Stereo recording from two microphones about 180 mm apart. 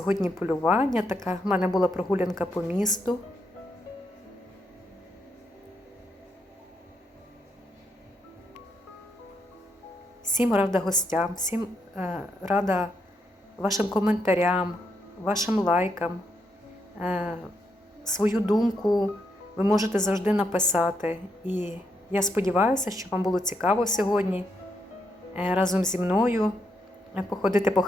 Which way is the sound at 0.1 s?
15° right (ahead or behind).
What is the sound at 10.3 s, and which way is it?
Speech, 10° right (ahead or behind).